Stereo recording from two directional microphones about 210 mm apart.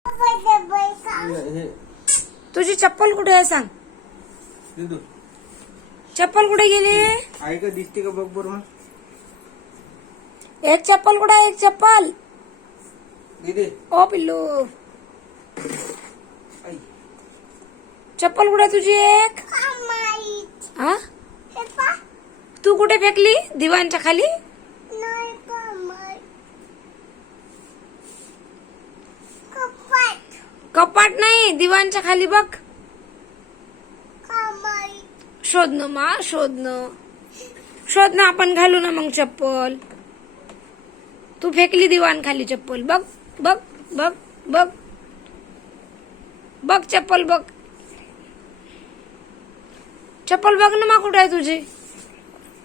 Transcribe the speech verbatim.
तुझी चप्पल कुठे आहे सांग. चप्पल कुठे गेली आहे का? दिसते का बघ बरं. एक चप्पल कुठे आहे? एक चप्पल दीदी. ओ पिल्लू चप्पल कुठे तुझी? एक हा तू कुठे फेकली? दिवाणच्या खाली. कपाट नाही, दिवाणच्या खाली बघ. शोधणं मा शोधणं शोधणं आपण घालू ना मग चप्पल. तू फेकली दिवाण खाली चप्पल. बघ बघ बघ बघ बघ चप्पल बघ. चप्पल बघ ना मा कुठे आहे तुझी.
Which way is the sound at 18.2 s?
15° right (ahead or behind).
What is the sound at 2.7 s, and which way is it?
A woman's voice, 20° right (ahead or behind).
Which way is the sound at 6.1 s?
25° right (ahead or behind).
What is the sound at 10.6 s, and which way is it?
Speech, 15° right (ahead or behind).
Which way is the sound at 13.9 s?
15° right (ahead or behind).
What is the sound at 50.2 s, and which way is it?
A woman's voice, centre (ahead or behind).